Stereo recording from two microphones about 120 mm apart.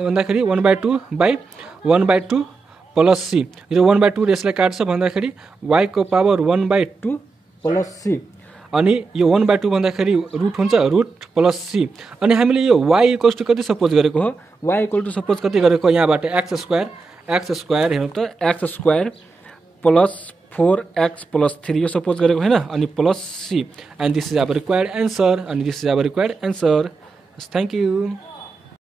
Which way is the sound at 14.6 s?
20° left (ahead or behind).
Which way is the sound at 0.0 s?
5° right (ahead or behind).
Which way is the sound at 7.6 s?
30° left (ahead or behind).